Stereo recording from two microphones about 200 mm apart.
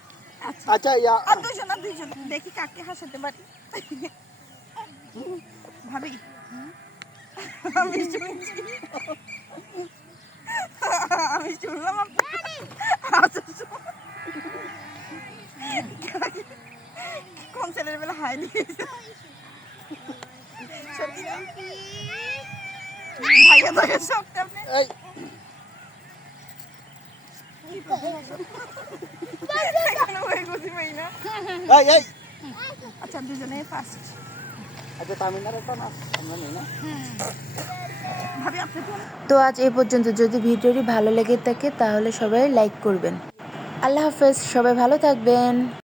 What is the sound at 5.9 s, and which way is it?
Speech, 10° left (ahead or behind).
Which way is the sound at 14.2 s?
60° right (ahead or behind).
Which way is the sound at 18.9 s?
Centre (ahead or behind).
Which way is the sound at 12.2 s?
Centre (ahead or behind).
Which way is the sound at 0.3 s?
15° left (ahead or behind).